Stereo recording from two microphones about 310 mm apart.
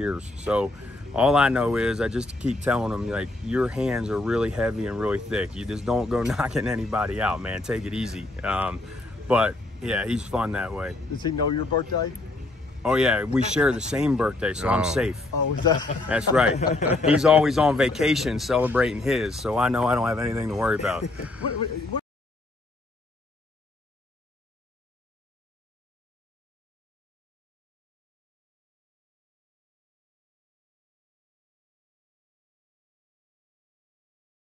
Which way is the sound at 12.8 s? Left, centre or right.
Centre.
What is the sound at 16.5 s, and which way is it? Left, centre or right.
A man's voice, left.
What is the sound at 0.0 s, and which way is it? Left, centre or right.
Speech, centre.